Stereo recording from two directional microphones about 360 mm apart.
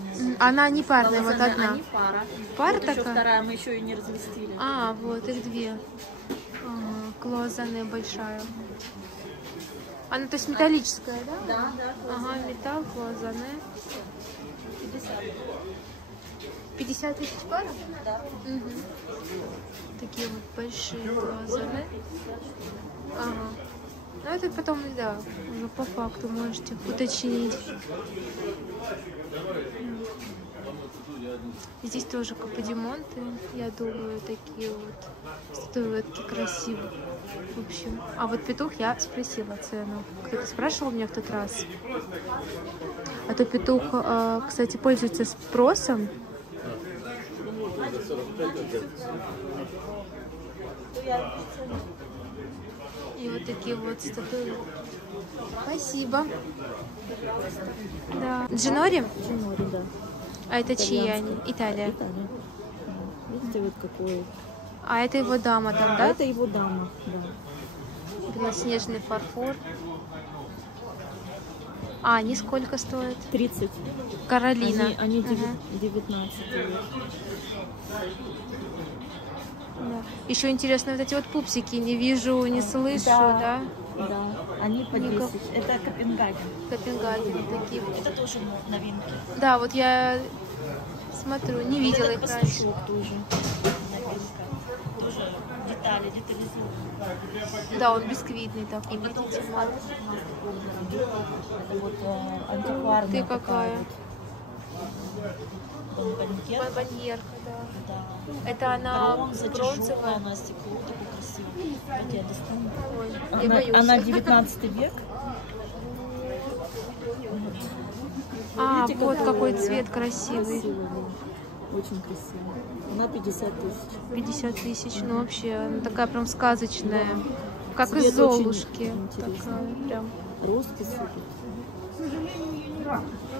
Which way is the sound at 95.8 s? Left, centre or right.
Centre.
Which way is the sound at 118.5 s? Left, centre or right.
Centre.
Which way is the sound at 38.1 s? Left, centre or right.
Centre.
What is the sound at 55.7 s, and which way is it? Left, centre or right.
A woman's voice, centre.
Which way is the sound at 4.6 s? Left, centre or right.
Centre.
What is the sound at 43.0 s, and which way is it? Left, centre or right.
Speech, centre.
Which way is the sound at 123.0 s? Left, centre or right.
Left.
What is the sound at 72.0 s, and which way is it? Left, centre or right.
Speech, centre.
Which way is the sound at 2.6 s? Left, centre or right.
Centre.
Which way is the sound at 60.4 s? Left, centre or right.
Centre.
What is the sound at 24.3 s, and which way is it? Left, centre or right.
Speech, centre.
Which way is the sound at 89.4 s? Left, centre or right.
Centre.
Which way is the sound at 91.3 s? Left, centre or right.
Centre.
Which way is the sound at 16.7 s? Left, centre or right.
Centre.